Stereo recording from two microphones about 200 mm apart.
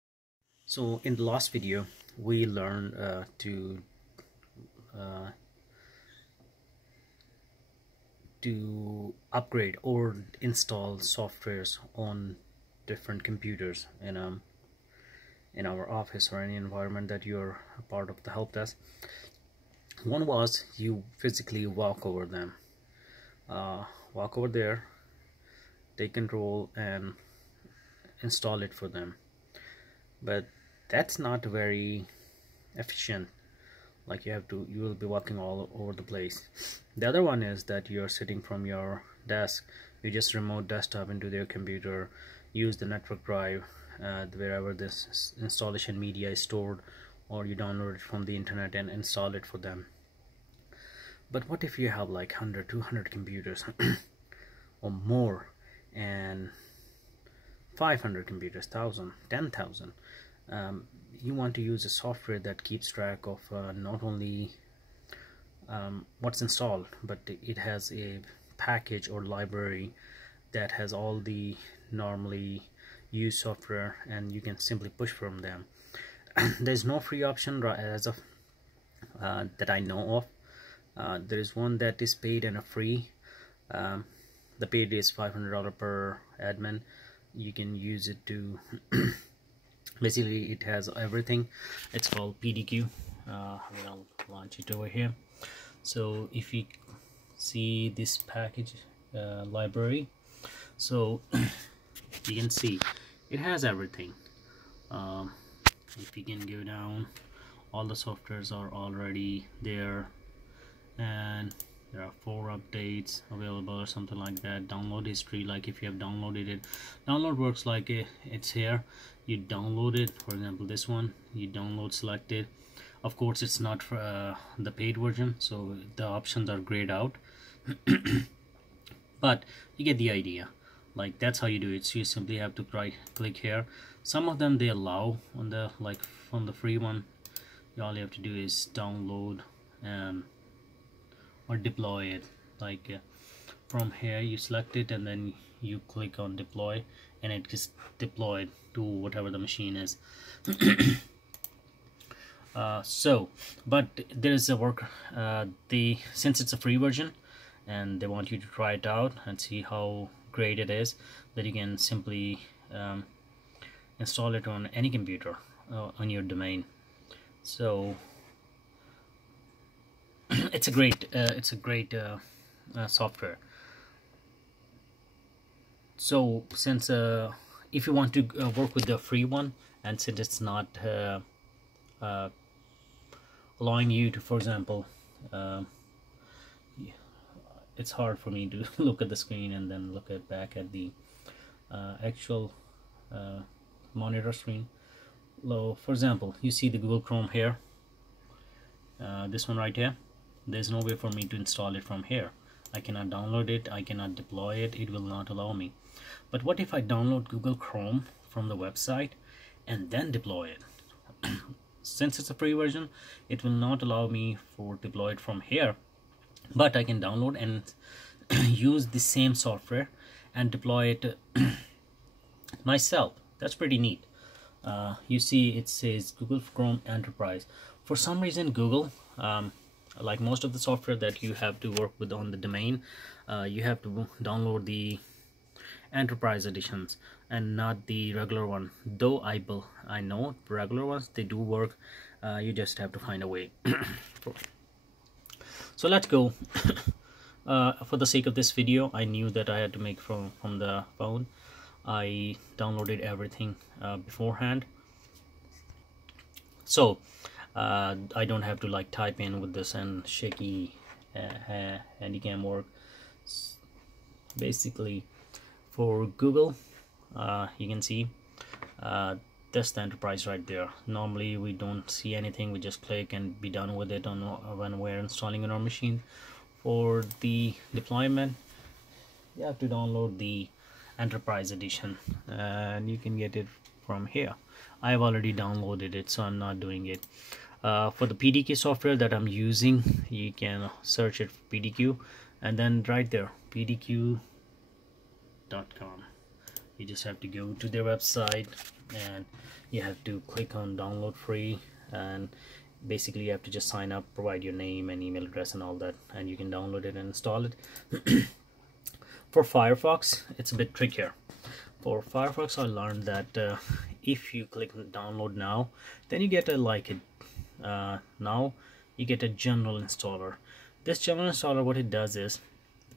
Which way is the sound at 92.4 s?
Centre (ahead or behind).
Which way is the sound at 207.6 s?
Centre (ahead or behind).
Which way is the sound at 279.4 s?
10° right (ahead or behind).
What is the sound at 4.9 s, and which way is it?
Speech, 15° right (ahead or behind).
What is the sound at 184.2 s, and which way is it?
Speech, 20° right (ahead or behind).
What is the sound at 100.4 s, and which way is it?
Speech, 5° right (ahead or behind).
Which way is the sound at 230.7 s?
Centre (ahead or behind).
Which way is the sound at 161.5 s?
Centre (ahead or behind).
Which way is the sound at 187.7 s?
25° right (ahead or behind).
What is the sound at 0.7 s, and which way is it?
Speech, 10° right (ahead or behind).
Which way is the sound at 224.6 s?
25° right (ahead or behind).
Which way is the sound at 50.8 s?
20° right (ahead or behind).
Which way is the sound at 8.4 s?
15° right (ahead or behind).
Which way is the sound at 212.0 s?
Centre (ahead or behind).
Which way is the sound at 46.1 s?
10° right (ahead or behind).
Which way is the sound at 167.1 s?
Centre (ahead or behind).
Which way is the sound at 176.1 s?
10° right (ahead or behind).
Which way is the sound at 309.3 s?
10° right (ahead or behind).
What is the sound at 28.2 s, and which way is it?
Speech, 15° right (ahead or behind).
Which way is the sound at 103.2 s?
Centre (ahead or behind).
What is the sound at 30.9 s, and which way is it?
Speech, 15° right (ahead or behind).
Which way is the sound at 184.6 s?
25° right (ahead or behind).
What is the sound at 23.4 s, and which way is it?
Speech, 15° right (ahead or behind).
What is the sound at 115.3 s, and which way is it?
Speech, centre (ahead or behind).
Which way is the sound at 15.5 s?
10° right (ahead or behind).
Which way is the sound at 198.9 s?
Centre (ahead or behind).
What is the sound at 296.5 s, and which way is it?
Speech, 5° left (ahead or behind).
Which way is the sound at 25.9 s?
15° right (ahead or behind).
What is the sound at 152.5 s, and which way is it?
Speech, centre (ahead or behind).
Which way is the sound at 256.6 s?
Centre (ahead or behind).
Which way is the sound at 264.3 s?
20° right (ahead or behind).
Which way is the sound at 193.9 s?
25° right (ahead or behind).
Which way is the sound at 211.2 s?
Centre (ahead or behind).